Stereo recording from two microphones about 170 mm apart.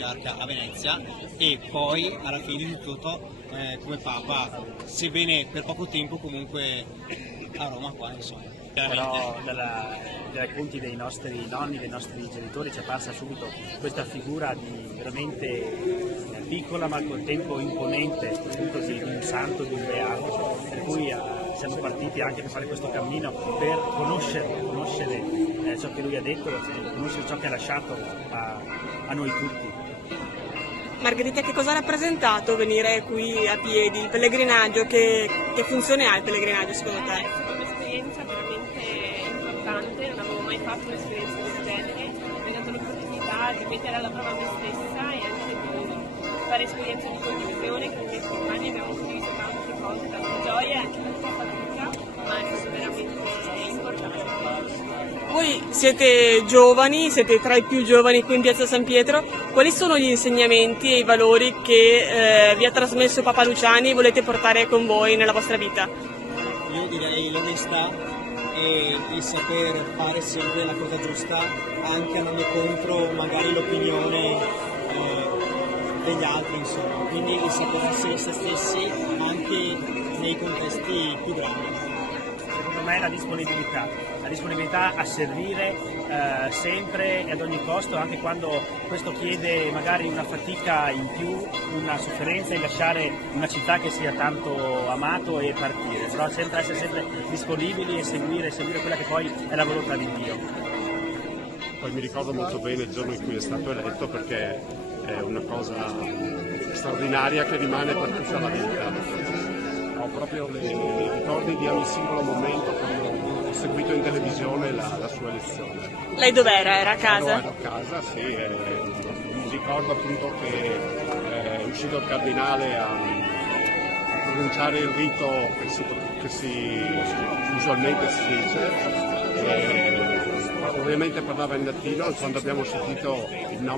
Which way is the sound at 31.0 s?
10° left (ahead or behind).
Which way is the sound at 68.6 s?
20° right (ahead or behind).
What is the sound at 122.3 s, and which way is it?
Speech, 5° right (ahead or behind).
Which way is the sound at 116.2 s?
Centre (ahead or behind).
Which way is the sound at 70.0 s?
20° right (ahead or behind).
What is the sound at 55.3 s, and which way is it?
Speech, 5° left (ahead or behind).